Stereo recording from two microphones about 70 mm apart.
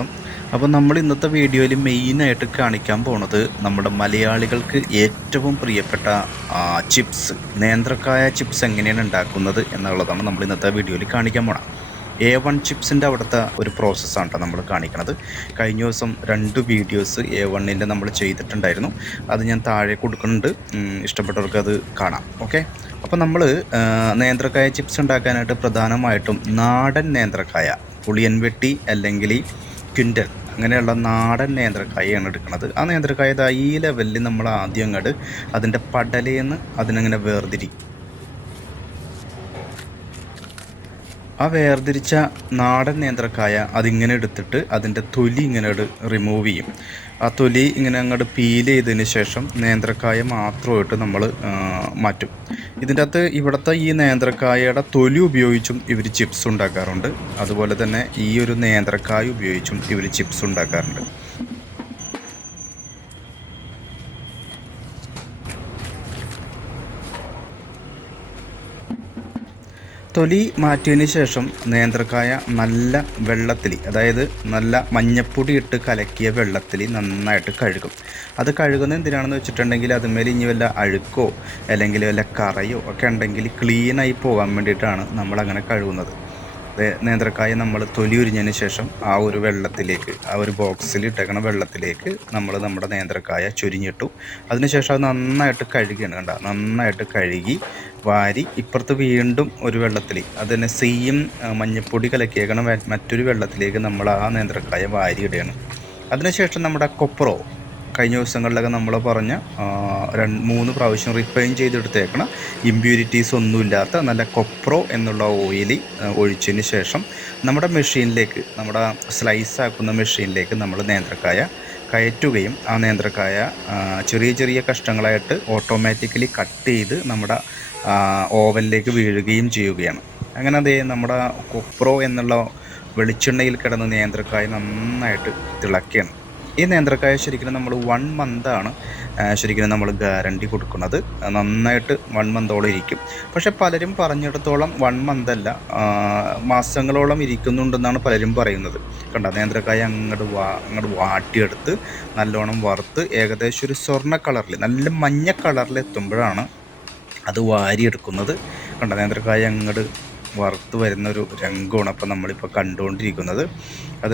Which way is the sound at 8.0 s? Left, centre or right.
Centre.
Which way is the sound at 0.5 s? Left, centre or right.
Centre.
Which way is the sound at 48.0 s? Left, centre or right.
Right.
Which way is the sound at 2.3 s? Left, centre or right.
Centre.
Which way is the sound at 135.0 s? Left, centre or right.
Right.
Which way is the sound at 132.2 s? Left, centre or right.
Centre.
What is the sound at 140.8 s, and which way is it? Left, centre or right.
Speech, centre.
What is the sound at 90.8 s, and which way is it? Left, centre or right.
Speech, centre.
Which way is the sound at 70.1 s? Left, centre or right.
Centre.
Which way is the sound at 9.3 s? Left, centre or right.
Centre.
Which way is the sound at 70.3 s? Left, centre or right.
Centre.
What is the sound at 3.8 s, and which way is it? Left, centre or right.
Speech, right.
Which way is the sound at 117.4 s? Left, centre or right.
Centre.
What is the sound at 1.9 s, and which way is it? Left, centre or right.
Speech, centre.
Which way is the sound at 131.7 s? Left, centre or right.
Right.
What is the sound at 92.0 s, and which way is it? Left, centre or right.
Speech, centre.